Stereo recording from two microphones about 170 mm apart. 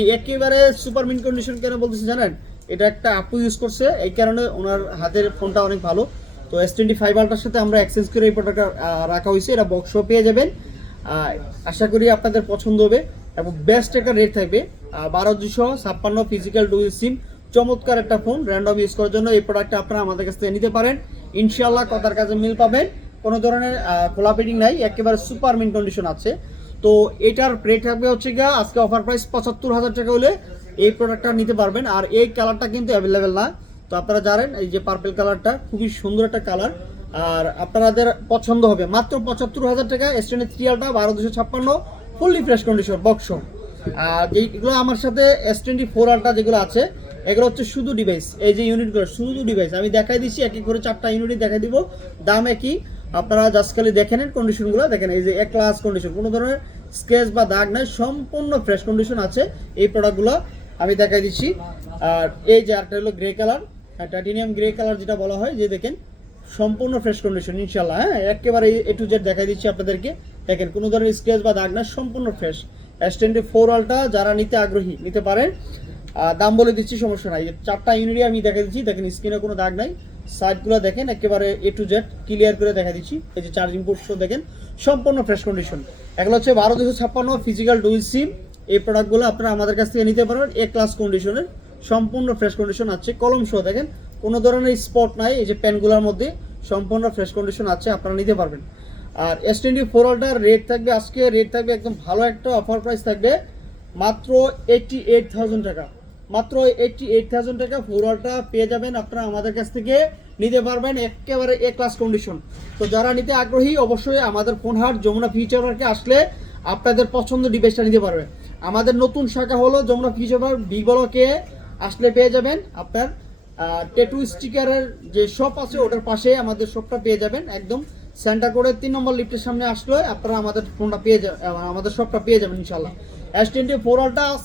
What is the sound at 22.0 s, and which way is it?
Speech, 30° right (ahead or behind).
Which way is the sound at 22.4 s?
25° right (ahead or behind).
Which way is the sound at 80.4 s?
35° left (ahead or behind).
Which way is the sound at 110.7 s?
25° right (ahead or behind).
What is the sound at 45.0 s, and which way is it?
Speech, 25° right (ahead or behind).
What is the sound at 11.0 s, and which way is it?
A man's voice, 25° right (ahead or behind).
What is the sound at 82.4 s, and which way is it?
Speech, 35° left (ahead or behind).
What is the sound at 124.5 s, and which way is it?
A man's voice, 25° right (ahead or behind).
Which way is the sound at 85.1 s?
25° right (ahead or behind).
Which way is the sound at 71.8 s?
30° right (ahead or behind).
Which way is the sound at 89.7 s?
30° right (ahead or behind).